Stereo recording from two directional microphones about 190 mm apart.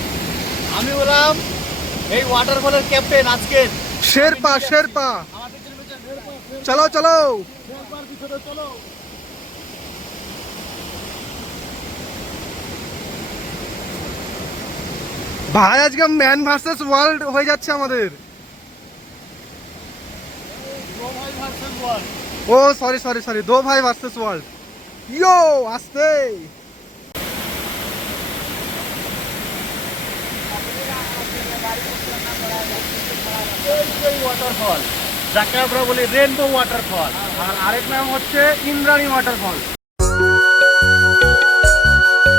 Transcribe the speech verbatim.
আমি বললাম এই ওয়াটারফলের ক্যাপ্টেন আজকে শেরপা শেরপা চলো চলো শেরপার পিছনে চলো ভাই আজকে ম্যান ভার্সেস ওয়ার্ল্ড হয়ে যাচ্ছে আমাদের ও সরি সরি সরি দো ভাই ভার্সেস ওয়ার্ল্ড ইয়ো আস্তে ওয়াটারফল যাকে আমরা বলি রেনবো ওয়াটারফল আর আরেক নাম হচ্ছে ইন্দ্রাণী ওয়াটারফল।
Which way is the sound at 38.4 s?
10° right (ahead or behind).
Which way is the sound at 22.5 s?
20° left (ahead or behind).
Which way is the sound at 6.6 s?
15° left (ahead or behind).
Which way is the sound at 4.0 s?
15° left (ahead or behind).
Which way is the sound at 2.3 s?
30° left (ahead or behind).